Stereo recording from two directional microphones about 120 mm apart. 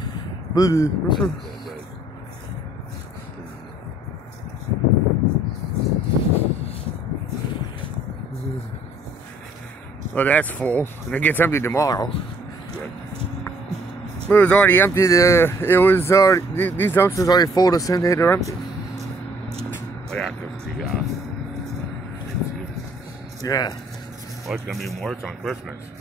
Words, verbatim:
Buddy, what's up? Oh, that's full, and it gets empty tomorrow. But it was already empty. Uh, it was already these dumpsters already full to send it or empty. Oh, yeah, because you got. Yeah. Well, it's gonna be worse on Christmas.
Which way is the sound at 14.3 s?
10° left (ahead or behind).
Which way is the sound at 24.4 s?
Centre (ahead or behind).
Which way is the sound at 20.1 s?
5° left (ahead or behind).